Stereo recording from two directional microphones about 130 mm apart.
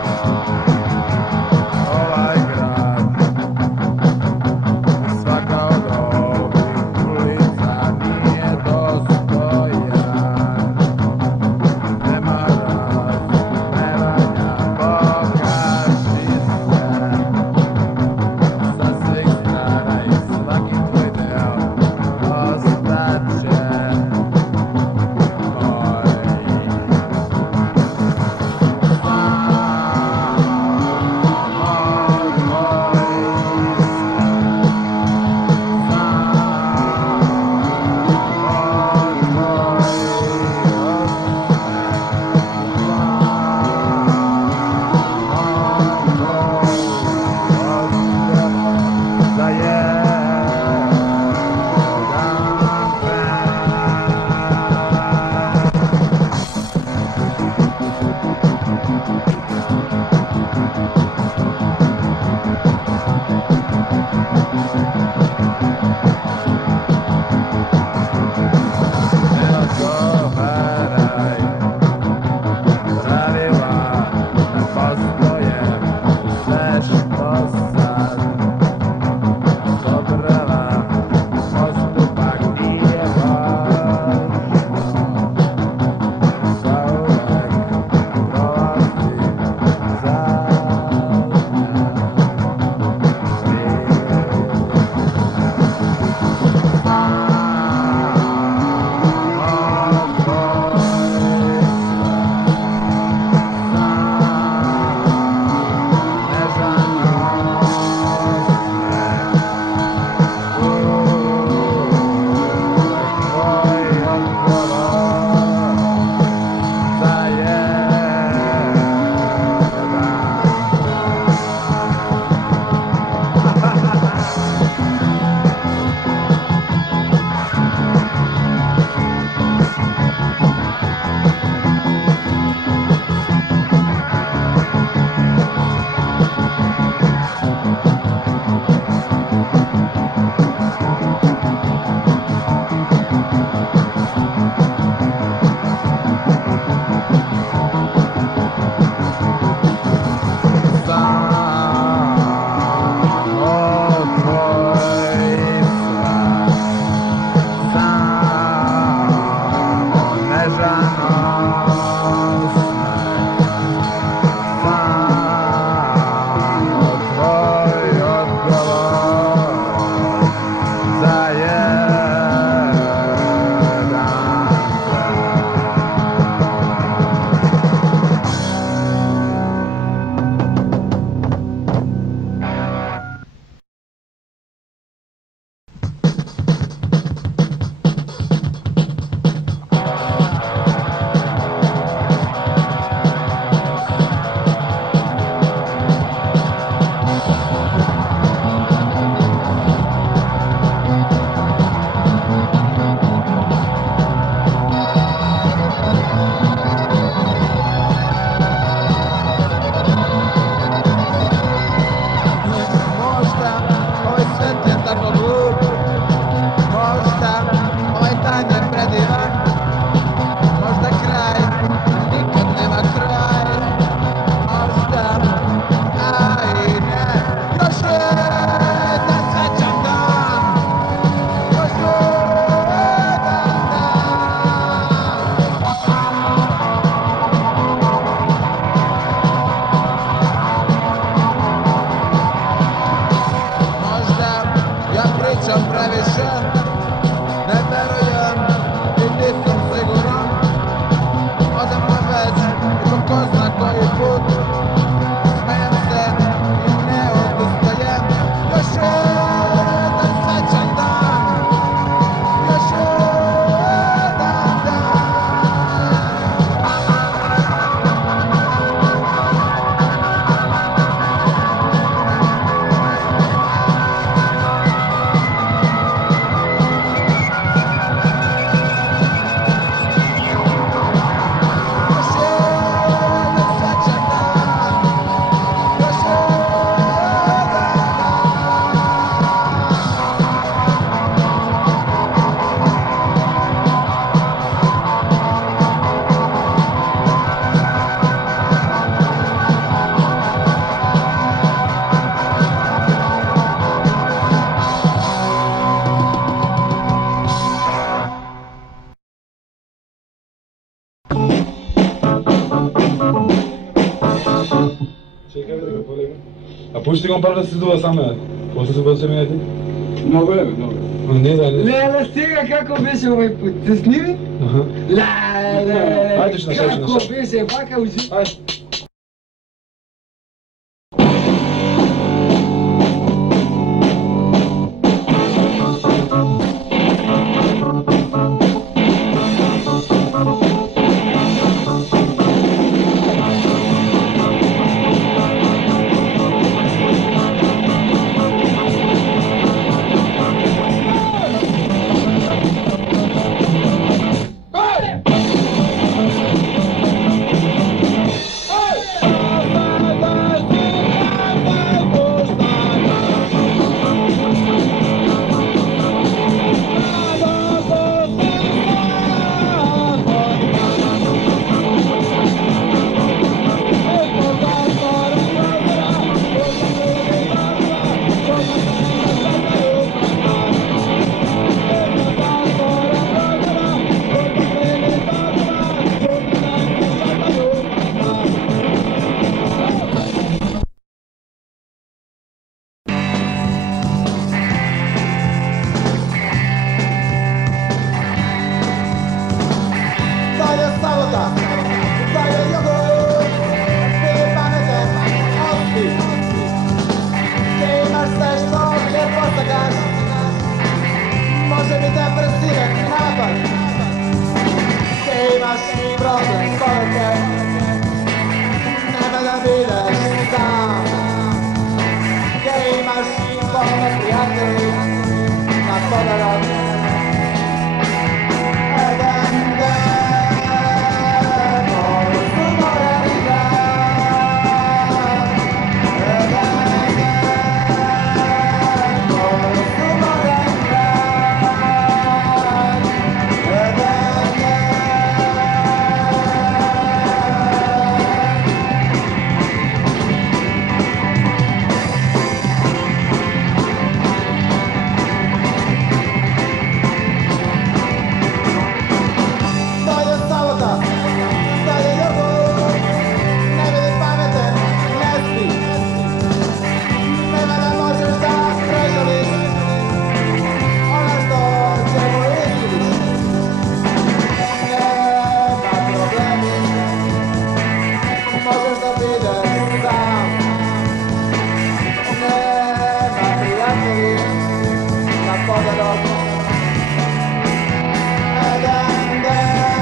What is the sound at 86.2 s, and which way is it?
Music, 30° left (ahead or behind).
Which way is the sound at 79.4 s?
30° left (ahead or behind).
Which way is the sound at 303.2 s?
30° left (ahead or behind).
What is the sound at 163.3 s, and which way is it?
Music, 30° left (ahead or behind).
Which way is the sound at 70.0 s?
30° left (ahead or behind).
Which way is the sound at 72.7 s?
30° left (ahead or behind).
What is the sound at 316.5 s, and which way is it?
A man's voice, 55° left (ahead or behind).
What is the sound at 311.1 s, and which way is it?
Music, 65° left (ahead or behind).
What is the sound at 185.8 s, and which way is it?
Music, 30° left (ahead or behind).